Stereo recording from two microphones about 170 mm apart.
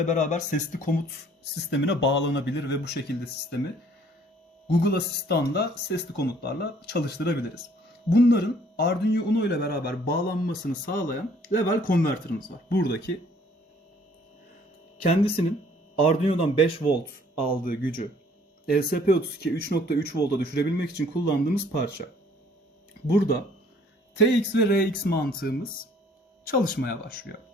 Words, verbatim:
beraber sesli komut sistemine bağlanabilir ve bu şekilde sistemi Google Asistan'da sesli komutlarla çalıştırabiliriz. Bunların Arduino Uno ile beraber bağlanmasını sağlayan level converter'ımız var. Buradaki kendisinin Arduino'dan beş volt aldığı gücü E S P otuz iki üç nokta üç volta düşürebilmek için kullandığımız parça. Burada T X ve R X mantığımız çalışmaya başlıyor.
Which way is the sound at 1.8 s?
90° left.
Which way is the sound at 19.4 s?
70° left (ahead or behind).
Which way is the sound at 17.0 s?
55° left (ahead or behind).